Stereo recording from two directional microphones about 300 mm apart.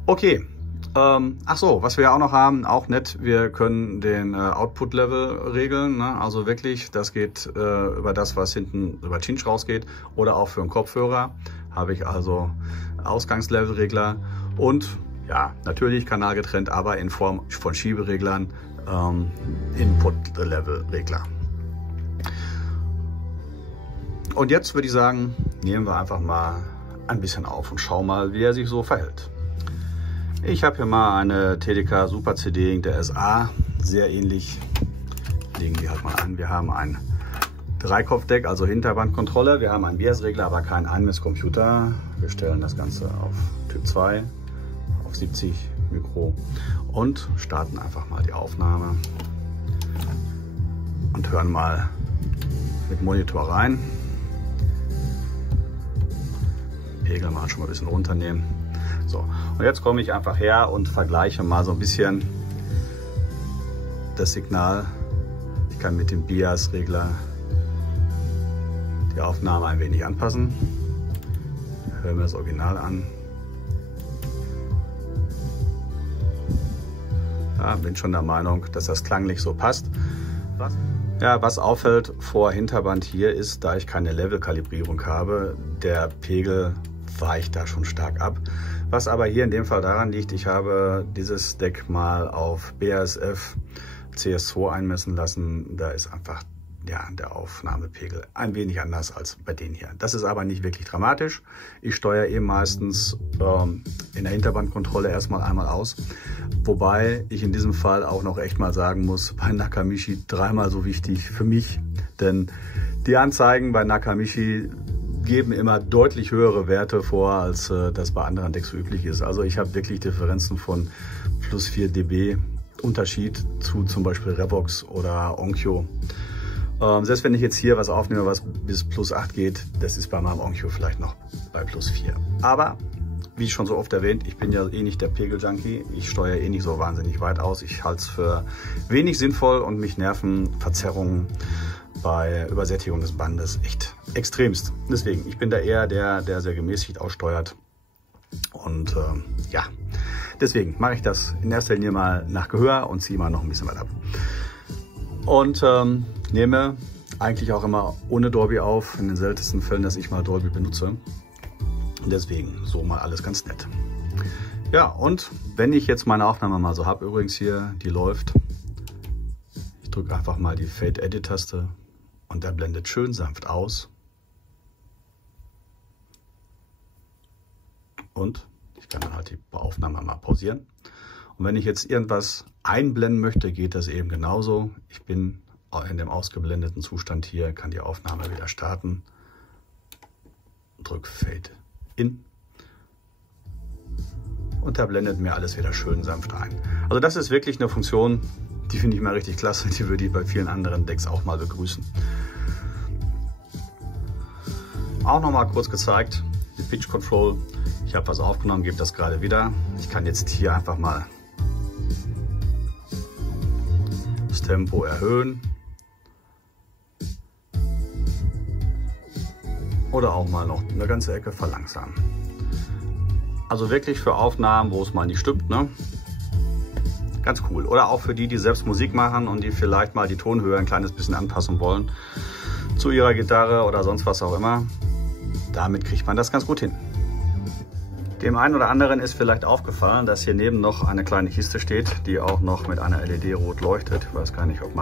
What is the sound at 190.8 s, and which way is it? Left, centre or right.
Speech, centre.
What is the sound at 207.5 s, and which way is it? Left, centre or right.
Speech, centre.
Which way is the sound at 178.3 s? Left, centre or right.
Centre.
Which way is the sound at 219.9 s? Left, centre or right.
Centre.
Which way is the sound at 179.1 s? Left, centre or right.
Centre.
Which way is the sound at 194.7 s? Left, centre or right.
Centre.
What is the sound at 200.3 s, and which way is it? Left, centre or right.
Speech, centre.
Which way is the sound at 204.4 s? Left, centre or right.
Centre.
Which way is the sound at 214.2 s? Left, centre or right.
Centre.